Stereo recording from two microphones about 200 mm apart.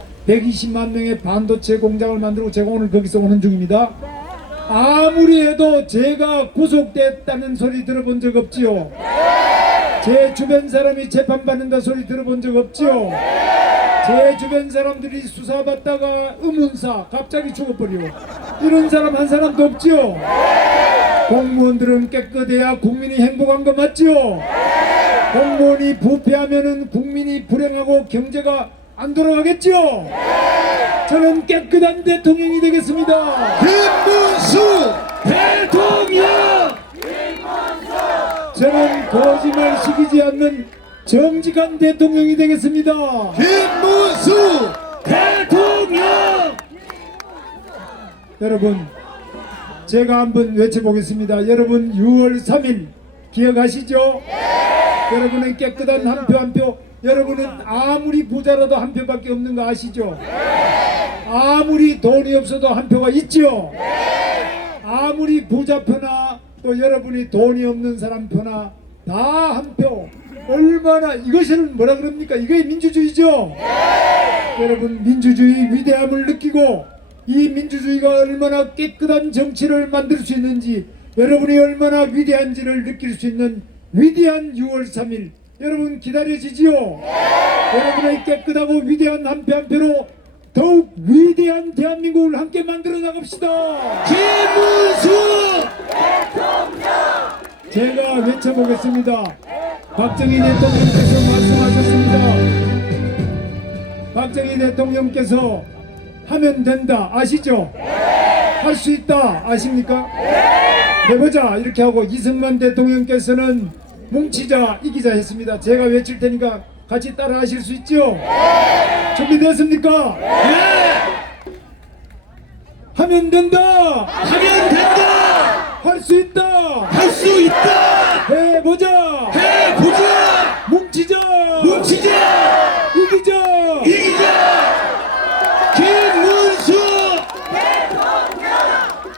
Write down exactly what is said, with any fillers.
백이십만 명의 반도체 공장을 만들고 제가 오늘 거기서 오는 중입니다. 아무리 해도 제가 구속됐다는 소리 들어본 적 없지요? 제 주변 사람이 재판받는다 소리 들어본 적 없지요? 제 주변 사람들이 수사받다가 의문사 갑자기 죽어버리고 이런 사람 한 사람도 없지요? 공무원들은 깨끗해야 국민이 행복한 거 맞지요? 공무원이 부패하면은 국민이 불행하고 경제가 안 돌아가겠지요? 저는 깨끗한 대통령이 되겠습니다. 김문수 대통령! 저는 거짓말 시키지 않는 정직한 대통령이 되겠습니다. 김문수 대통령! 여러분, 제가 한번 외쳐보겠습니다. 여러분, 유월 삼일 기억하시죠? 네. 여러분은 깨끗한 한 표 한 표, 여러분은 아무리 부자라도 한 표밖에 없는 거 아시죠? 네. 아무리 돈이 없어도 한 표가 있죠? 네. 아무리 부자 표나 또 여러분이 돈이 없는 사람 표나 다 한 표. 얼마나 이것을 뭐라 그럽니까? 이게 민주주의죠? 네. 여러분, 민주주의 위대함을 느끼고 이 민주주의가 얼마나 깨끗한 정치를 만들 수 있는지, 여러분이 얼마나 위대한지를 느낄 수 있는 위대한 유월 삼일 여러분 기다려지지요? 네. 여러분의 깨끗하고 위대한 한 표 한 표로 더욱 위대한 대한민국을 함께 만들어 나갑시다. 김문수 대통령! 제가 외쳐보겠습니다. 박정희 대통령께서 말씀하셨습니다. 박정희 대통령께서 하면 된다 아시죠? 네. 할 수 있다 아십니까? 네. 해보자 이렇게 하고, 이승만 대통령께서는 뭉치자 이기자 했습니다. 제가 외칠 테니까 같이 따라 하실 수 있죠? 네. 준비됐습니까? 네. 하면 된다. 하면 된다. 할 수 있다. 할 수 있다. 해보자. 해보자. 뭉치자. 뭉치자. 이기자. 이기자. 김문수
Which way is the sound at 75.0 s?
55° right (ahead or behind).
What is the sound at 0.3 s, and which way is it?
A man's voice, 55° right (ahead or behind).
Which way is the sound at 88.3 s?
55° right (ahead or behind).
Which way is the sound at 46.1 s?
55° right (ahead or behind).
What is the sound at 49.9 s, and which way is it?
A man's voice, 55° right (ahead or behind).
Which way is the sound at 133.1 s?
55° right (ahead or behind).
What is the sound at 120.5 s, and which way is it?
Crowd, 55° right (ahead or behind).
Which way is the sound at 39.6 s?
55° right (ahead or behind).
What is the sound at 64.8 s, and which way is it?
A man's voice, 55° right (ahead or behind).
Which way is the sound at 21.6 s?
55° right (ahead or behind).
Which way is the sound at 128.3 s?
55° right (ahead or behind).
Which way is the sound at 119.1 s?
55° right (ahead or behind).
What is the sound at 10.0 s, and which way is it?
A man's voice, 55° right (ahead or behind).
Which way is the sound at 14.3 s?
55° right (ahead or behind).